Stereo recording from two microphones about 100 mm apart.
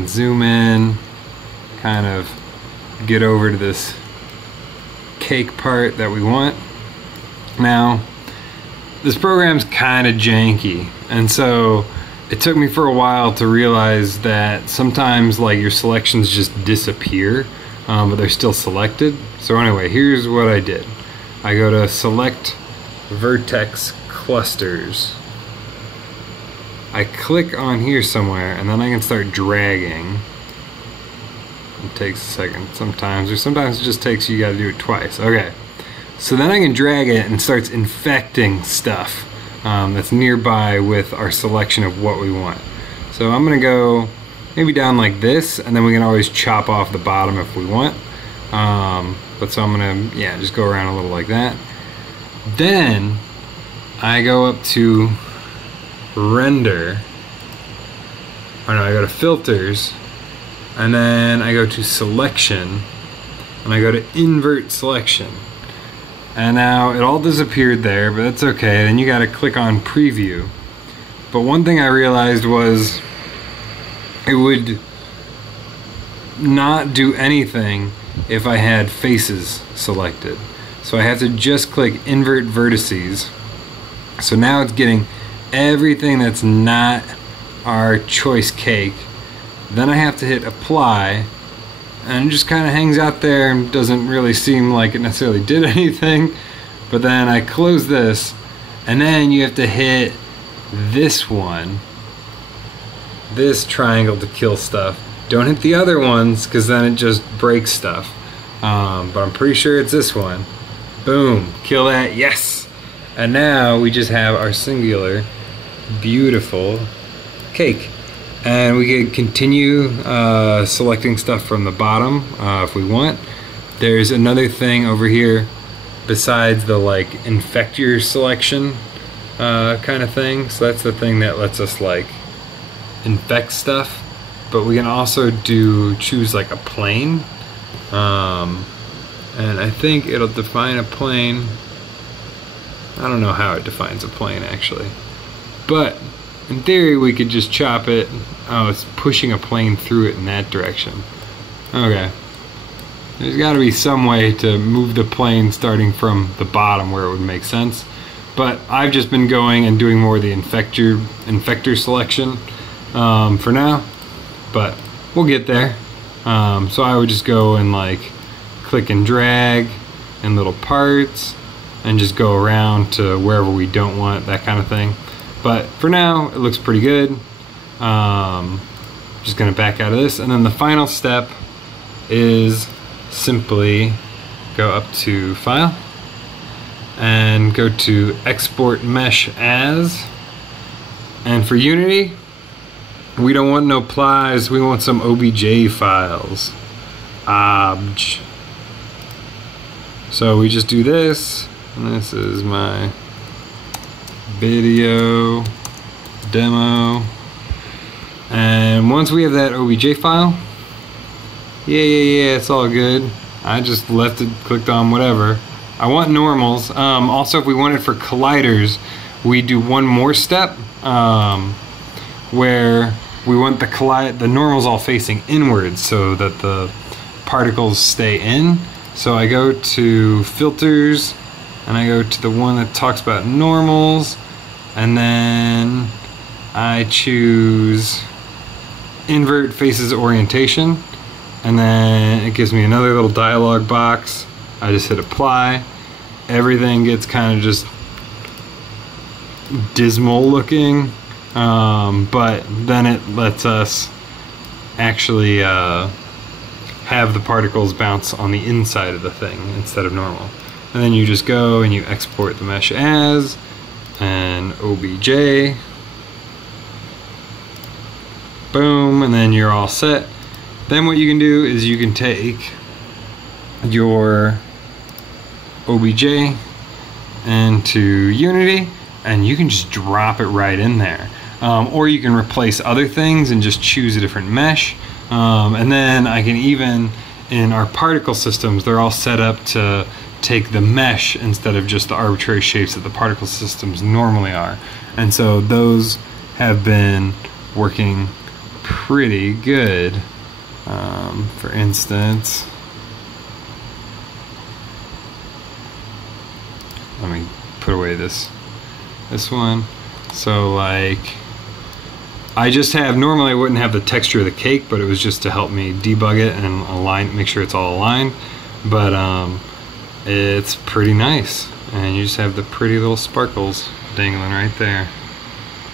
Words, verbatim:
Zoom in, kind of get over to this cake part that we want. Now, this program's kind of janky, and so it took me for a while to realize that sometimes like your selections just disappear, um, but they're still selected. So anyway, here's what I did. I go to select vertex clusters. I click on here somewhere, and then I can start dragging. It takes a second sometimes, or sometimes it just takes, you gotta do it twice. Okay, so then I can drag it and it starts infecting stuff um, that's nearby with our selection of what we want. So I'm gonna go maybe down like this, and then we can always chop off the bottom if we want. Um, but so I'm gonna, yeah, just go around a little like that. Then I go up to render, oh no, I go to filters, and then I go to selection, and I go to invert selection. And now it all disappeared there, but that's okay. Then you gotta click on preview. But one thing I realized was it would not do anything if I had faces selected. So I have to just click invert vertices. So now it's getting everything that's not our choice cake. Then I have to hit apply, and it just kind of hangs out there and doesn't really seem like it necessarily did anything. But then I close this, and then you have to hit this one, this triangle, to kill stuff. Don't hit the other ones, because then it just breaks stuff. Um, but I'm pretty sure it's this one. Boom, kill that, yes! And now we just have our singular, beautiful cake. And we can continue uh, selecting stuff from the bottom uh, if we want. There's another thing over here besides the like infect your selection uh, kind of thing. So that's the thing that lets us like infect stuff. But we can also do choose like a plane. Um, and I think it'll define a plane. I don't know how it defines a plane actually. But in theory, we could just chop it. Oh, it's pushing a plane through it in that direction. Okay. There's got to be some way to move the plane starting from the bottom where it would make sense. But I've just been going and doing more of the infector, infector selection um, for now. But we'll get there. Um, so I would just go and like click and drag in little parts and just go around to wherever we don't want, that kind of thing. But for now, it looks pretty good. Um, just gonna back out of this. And then the final step is simply go up to File and go to Export Mesh As. And for Unity, we don't want no plies, we want some O B J files. Obj. So we just do this, and this is my video demo. And once we have that O B J file, yeah, yeah, yeah, it's all good. I just left it, clicked on whatever. I want normals. Um, also, if we want it for colliders, we do one more step um, where we want the collide, the normals all facing inwards so that the particles stay in. So I go to Filters, and I go to the one that talks about normals, and then I choose Invert Faces Orientation, and then it gives me another little dialog box. I just hit Apply. Everything gets kind of just dismal looking, um, but then it lets us actually uh, have the particles bounce on the inside of the thing instead of normal. And then you just go and you export the mesh as and O B J. Boom, and then you're all set. Then what you can do is you can take your O B J into Unity and you can just drop it right in there. Um, or you can replace other things and just choose a different mesh. Um, and then I can even, in our particle systems, they're all set up to take the mesh instead of just the arbitrary shapes that the particle systems normally are. And so those have been working pretty good. Um, for instance, let me put away this this one. So like, I just have, normally I wouldn't have the texture of the cake, but it was just to help me debug it and align, make sure it's all aligned. But um, it's pretty nice, and you just have the pretty little sparkles dangling right there.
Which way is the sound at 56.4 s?
10° right (ahead or behind).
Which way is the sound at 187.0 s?
Centre (ahead or behind).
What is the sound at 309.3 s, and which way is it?
Speech, 5° right (ahead or behind).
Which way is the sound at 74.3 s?
5° left (ahead or behind).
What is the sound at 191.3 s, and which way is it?
Speech, 5° left (ahead or behind).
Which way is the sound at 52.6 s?
Centre (ahead or behind).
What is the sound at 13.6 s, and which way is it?
Speech, 10° right (ahead or behind).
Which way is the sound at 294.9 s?
25° left (ahead or behind).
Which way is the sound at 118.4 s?
Centre (ahead or behind).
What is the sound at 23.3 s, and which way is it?
Speech, centre (ahead or behind).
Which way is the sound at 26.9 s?
Centre (ahead or behind).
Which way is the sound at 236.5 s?
5° right (ahead or behind).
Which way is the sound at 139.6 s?
5° right (ahead or behind).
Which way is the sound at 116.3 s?
5° right (ahead or behind).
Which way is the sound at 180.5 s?
5° right (ahead or behind).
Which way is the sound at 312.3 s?
Centre (ahead or behind).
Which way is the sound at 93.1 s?
Centre (ahead or behind).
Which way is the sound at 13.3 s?
5° left (ahead or behind).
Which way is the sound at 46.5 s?
5° right (ahead or behind).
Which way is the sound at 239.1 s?
5° right (ahead or behind).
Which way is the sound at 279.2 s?
5° right (ahead or behind).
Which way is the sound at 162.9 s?
10° left (ahead or behind).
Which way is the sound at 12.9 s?
10° right (ahead or behind).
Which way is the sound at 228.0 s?
20° right (ahead or behind).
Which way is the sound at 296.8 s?
10° left (ahead or behind).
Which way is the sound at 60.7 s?
10° right (ahead or behind).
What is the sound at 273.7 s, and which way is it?
Speech, 5° left (ahead or behind).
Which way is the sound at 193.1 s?
5° left (ahead or behind).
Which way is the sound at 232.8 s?
Centre (ahead or behind).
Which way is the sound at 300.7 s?
25° left (ahead or behind).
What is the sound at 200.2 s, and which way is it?
Speech, 5° left (ahead or behind).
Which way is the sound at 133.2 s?
5° left (ahead or behind).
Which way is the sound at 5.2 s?
Centre (ahead or behind).